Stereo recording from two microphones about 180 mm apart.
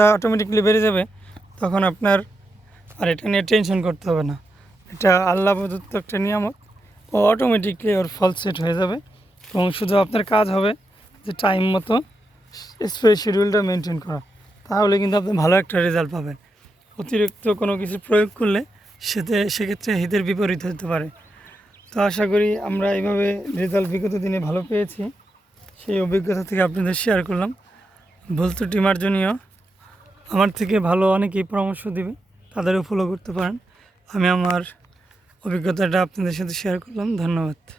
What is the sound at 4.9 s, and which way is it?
Speech, 15° left (ahead or behind).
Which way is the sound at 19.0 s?
Centre (ahead or behind).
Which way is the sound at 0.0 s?
15° left (ahead or behind).